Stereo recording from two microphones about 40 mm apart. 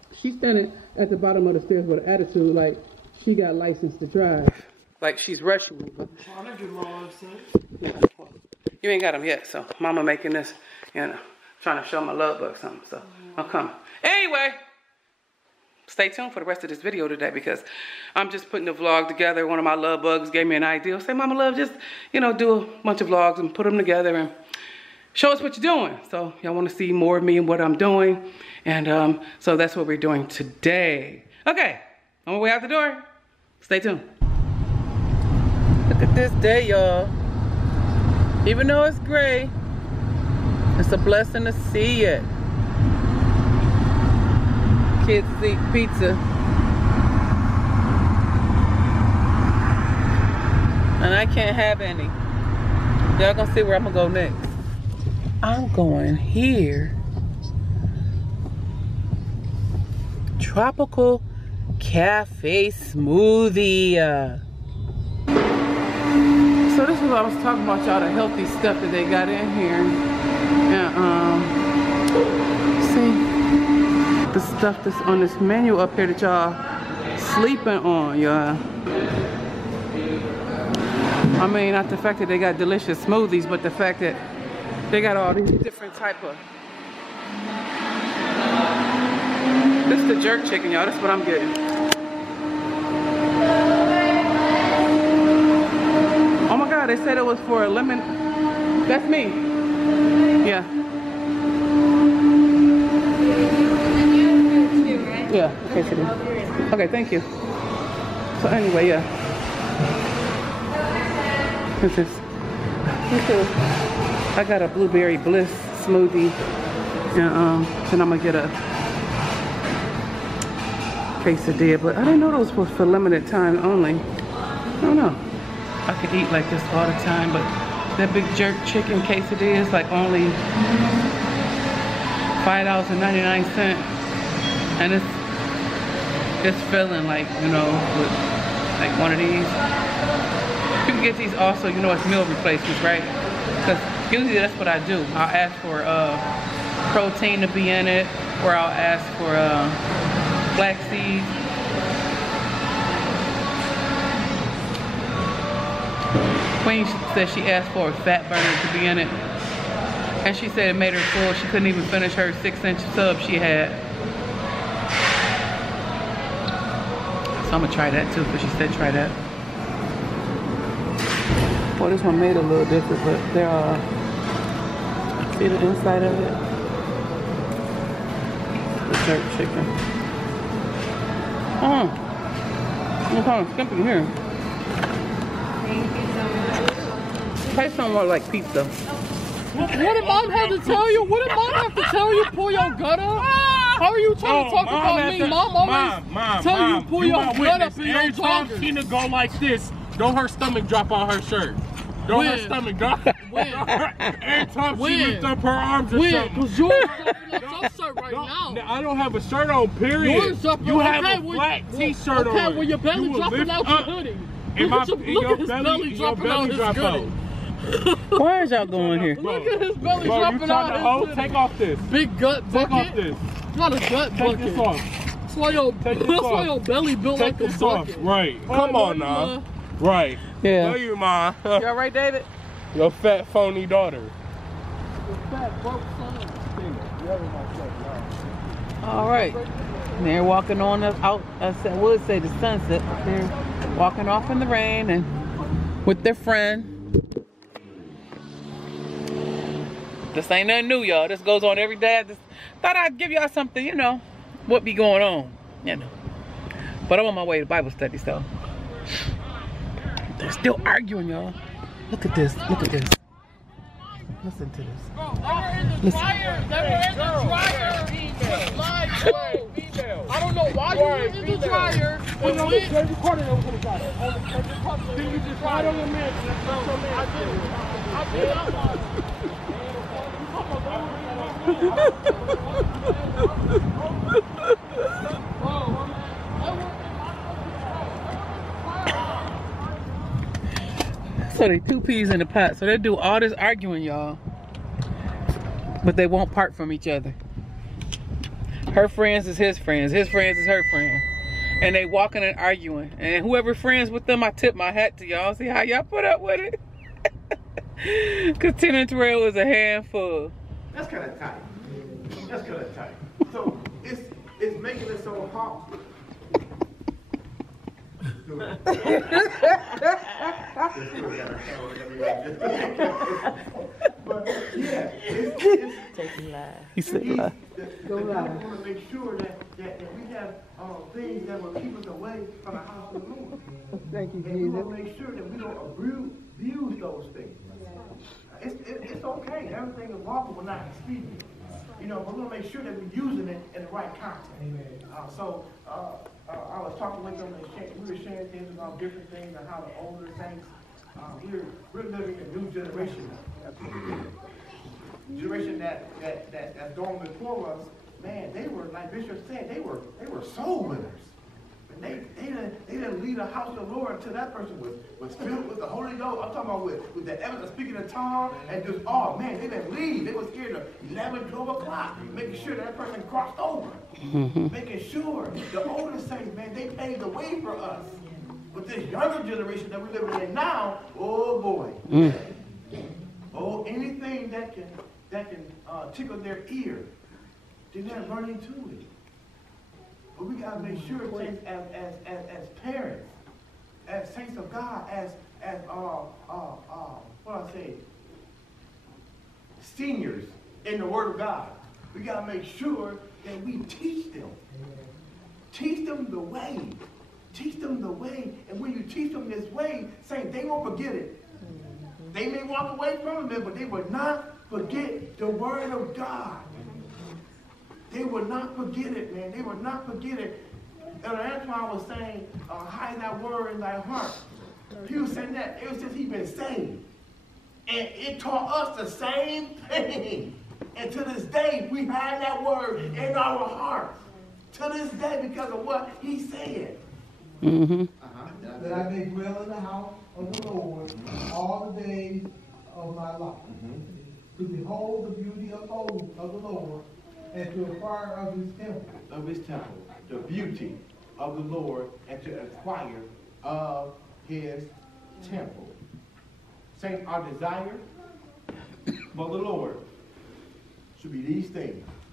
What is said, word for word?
She's standing at the bottom of the stairs with an attitude like she got license to drive. Like she's rushing me. But yeah. You ain't got them yet, so Mama making this, you know, trying to show my love bug something, so I'm coming. Anyway, stay tuned for the rest of this video today because I'm just putting the vlog together. One of my love bugs gave me an idea. Say, Mama Love, just, you know, do a bunch of vlogs and put them together and show us what you're doing. So y'all want to see more of me and what I'm doing. And um, so that's what we're doing today. Okay, on my way out the door. Stay tuned. Look at this day, y'all. Even though it's gray, it's a blessing to see it. Kids eat pizza. And I can't have any. Y'all gonna see where I'm gonna go next. I'm going here. Tropical Cafe Smoothie. Uh, So this is what I was talking about, y'all, the healthy stuff that they got in here. And, um, see, the stuff that's on this menu up here that y'all sleeping on, y'all. I mean, not the fact that they got delicious smoothies, but the fact that they got all these different type of... This is the jerk chicken, y'all. That's what I'm getting. Oh my God, they said it was for a lemon. That's me. Yeah. Yeah, okay, she did. Okay, thank you. So anyway, yeah. What's this? I got a blueberry bliss smoothie. And um, then I'm gonna get a quesadilla, but I didn't know those were for limited time only. I don't know. I could eat like this all the time, but that big jerk chicken quesadilla is like only five dollars and ninety-nine cents, and it's it's filling like, you know, with like one of these. You can get these also, you know, it's meal replacements, right? Because usually that's what I do. I'll ask for uh, protein to be in it, or I'll ask for uh, flax seeds. Queen said she asked for a fat burner to be in it, and she said it made her full. She couldn't even finish her six inch sub she had. So I'm gonna try that too, because she said try that. Well, this one made a little different, but they're uh, see the inside of it? The jerk chicken. Oh, I'm kind of skimpy here. Tastes somewhat like pizza. What did Mom have to tell you? What did Mom have to tell you? Pull your gut up? How are you trying oh, to talk Mom about me? To, Mom always Mom, Mom, tell Mom, you pull you your gut up in your joggers. Every time Tina go like this, don't her stomach drop on her shirt. Don't when? her stomach drop. When? Every time when? she lifts up her arms or when? something. Because yours is your shirt right now. I don't have a shirt on, period. Yours up, you have okay, a flat t-shirt okay, on. Okay, when your belly you dropping out your hoodie. And my, look at your belly, belly dropping belly out drop his hoodie. Why is y'all going here? Look at his belly bro, dropping out his hoodie. Take off this. Big gut bucket. Take off this. Not a gut Take bucket. This off. That's why your, that's why your belly built Take like a bucket. Off. Right. Come on now. Right. Yeah. Love you, Ma. You all right, David? Your fat, phony daughter. Your fat, broke son. All right. And they're walking on out, I would say the sunset. They're walking off in the rain and with their friend. This ain't nothing new, y'all. This goes on every day. I just thought I'd give y'all something, you know, what be going on, you know. But I'm on my way to Bible study, so. They're still arguing, y'all. Look at this. Look at this. Listen to this. Listen. I don't know why you're in the dryer. When you did you recorded over the dryer? Then you just tried on your man. I did. I did. So they two peas in the pot. So they do all this arguing, y'all. But they won't part from each other. Her friends is his friends. His friends is her friend. And they walking and arguing. And whoever friends with them, I tip my hat to y'all. See how y'all put up with it? Because Tina and Terrell was a handful. That's kind of tight. That's kind of tight. So it's it's making it so hot. But yeah, it's, it's taking live. He said live. Go live. I want to make sure that, that, that we have uh, things that will keep us away from the house of the Lord. Thank you, Jesus. And we want to make sure that we don't abuse, abuse those things. It's, it, it's okay. Everything is lawful when not speaking. You know, but we want to make sure that we're using it in the right context. Uh, so uh, uh, I was talking with them and we were sharing things about different things and how the older saints, uh, we're, we're living a new generation now. Generation that, that, that, that's going before us, man, they were, like Bishop said, they were, they were soul winners. And they, they, didn't, they didn't leave the house of the Lord until that person was, was filled with the Holy Ghost. I'm talking about with, with the evidence of speaking in tongues and just, oh man, they didn't leave. They was here to eleven, twelve o'clock, making sure that, that person crossed over. Mm-hmm. Making sure the older saints, man, they paved the way for us. But this younger generation that we're living in now, oh boy. Mm. Oh, anything that can that can uh, tickle their ear, they're not running to it. But we gotta make sure, saints, as as as, as parents, as saints of God, as as uh uh uh what I say, seniors in the Word of God, we gotta make sure that we teach them, teach them the way, teach them the way, and when you teach them this way, saints, they won't forget it. They may walk away from it, but they will not forget the Word of God. They will not forget it, man. They will not forget it. And Antoine was saying, uh, hide that word in thy heart. He was saying that ever since he's been saved. And it taught us the same thing. And to this day, we have that word in our hearts. To this day, because of what he said. Mm-hmm. Uh-huh. That I may dwell in the house of the Lord all the days of my life. Mm-hmm. To behold the beauty of, old, of the Lord and to acquire of his temple. Of his temple. The beauty of the Lord and to acquire of his temple. Saints, our desire for the Lord should be these things.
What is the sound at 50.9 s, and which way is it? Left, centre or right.
Speech, centre.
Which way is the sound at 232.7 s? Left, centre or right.
Centre.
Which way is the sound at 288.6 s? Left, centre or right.
Right.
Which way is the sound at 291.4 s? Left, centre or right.
Centre.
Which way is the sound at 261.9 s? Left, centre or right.
Centre.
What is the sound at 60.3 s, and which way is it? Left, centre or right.
Speech, centre.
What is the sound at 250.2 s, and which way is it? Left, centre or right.
Speech, centre.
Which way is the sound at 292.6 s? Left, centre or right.
Right.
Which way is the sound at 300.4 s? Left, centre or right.
Centre.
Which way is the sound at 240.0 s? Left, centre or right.
Left.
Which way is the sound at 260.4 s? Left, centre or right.
Centre.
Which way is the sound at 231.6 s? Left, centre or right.
Left.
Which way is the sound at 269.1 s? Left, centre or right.
Left.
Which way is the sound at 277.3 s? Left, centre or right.
Centre.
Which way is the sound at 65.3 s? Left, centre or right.
Centre.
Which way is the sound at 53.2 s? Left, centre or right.
Centre.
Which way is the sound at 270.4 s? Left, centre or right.
Left.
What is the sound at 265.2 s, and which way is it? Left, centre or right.
Speech, left.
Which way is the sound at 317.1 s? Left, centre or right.
Centre.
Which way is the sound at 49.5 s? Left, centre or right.
Centre.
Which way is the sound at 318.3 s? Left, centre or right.
Centre.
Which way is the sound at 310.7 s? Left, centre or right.
Centre.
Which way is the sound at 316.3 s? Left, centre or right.
Centre.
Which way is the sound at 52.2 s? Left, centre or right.
Centre.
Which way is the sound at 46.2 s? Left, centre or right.
Centre.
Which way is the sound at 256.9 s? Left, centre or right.
Centre.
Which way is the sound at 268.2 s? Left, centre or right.
Centre.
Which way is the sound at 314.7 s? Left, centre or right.
Left.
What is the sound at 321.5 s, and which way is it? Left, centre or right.
A man's voice, centre.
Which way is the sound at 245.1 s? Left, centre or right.
Centre.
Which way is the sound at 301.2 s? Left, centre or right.
Centre.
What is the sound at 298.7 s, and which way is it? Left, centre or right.
Speech, centre.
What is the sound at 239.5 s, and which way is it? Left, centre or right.
Speech, centre.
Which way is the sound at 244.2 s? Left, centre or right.
Left.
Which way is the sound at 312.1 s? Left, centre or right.
Centre.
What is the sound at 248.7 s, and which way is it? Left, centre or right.
Vehicle, centre.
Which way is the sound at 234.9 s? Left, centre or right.
Centre.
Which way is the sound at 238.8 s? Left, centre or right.
Left.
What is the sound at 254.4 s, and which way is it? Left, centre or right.
Speech, centre.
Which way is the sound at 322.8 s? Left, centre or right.
Left.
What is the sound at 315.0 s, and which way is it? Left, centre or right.
A man's voice, centre.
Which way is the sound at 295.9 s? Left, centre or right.
Centre.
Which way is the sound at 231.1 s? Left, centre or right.
Centre.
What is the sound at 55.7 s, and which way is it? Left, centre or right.
Speech, centre.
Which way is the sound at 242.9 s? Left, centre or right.
Centre.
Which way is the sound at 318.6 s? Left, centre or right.
Centre.